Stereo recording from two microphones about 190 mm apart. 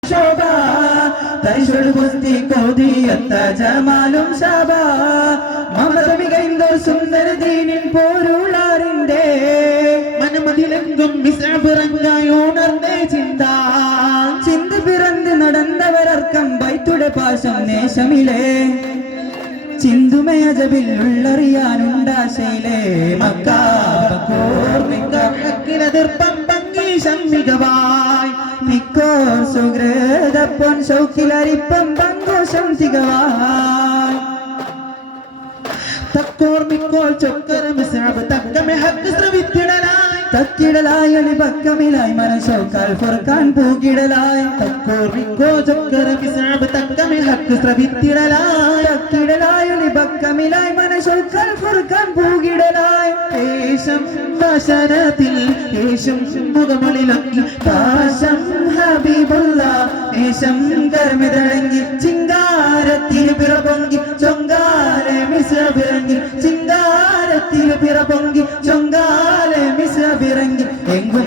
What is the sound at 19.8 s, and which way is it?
Chant, 35° left (ahead or behind).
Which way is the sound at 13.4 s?
35° left (ahead or behind).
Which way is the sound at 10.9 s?
35° left (ahead or behind).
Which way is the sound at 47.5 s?
40° left (ahead or behind).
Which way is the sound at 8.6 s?
40° left (ahead or behind).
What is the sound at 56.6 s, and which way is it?
Music, 40° left (ahead or behind).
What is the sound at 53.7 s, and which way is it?
Music, 40° left (ahead or behind).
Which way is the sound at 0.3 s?
40° left (ahead or behind).